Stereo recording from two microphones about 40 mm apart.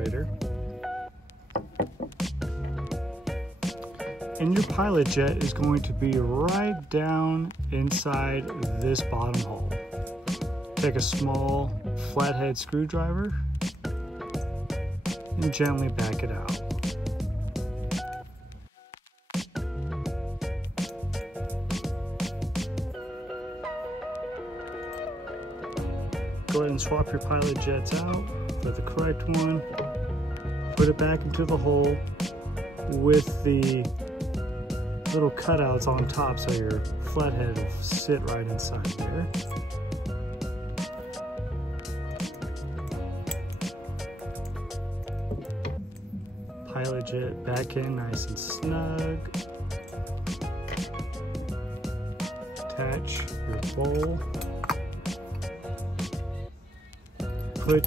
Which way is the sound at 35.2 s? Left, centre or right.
Right.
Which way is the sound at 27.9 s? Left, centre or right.
Centre.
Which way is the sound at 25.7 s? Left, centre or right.
Centre.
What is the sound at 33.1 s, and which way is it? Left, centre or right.
Music, centre.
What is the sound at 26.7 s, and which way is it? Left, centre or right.
Speech, right.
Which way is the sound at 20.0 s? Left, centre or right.
Centre.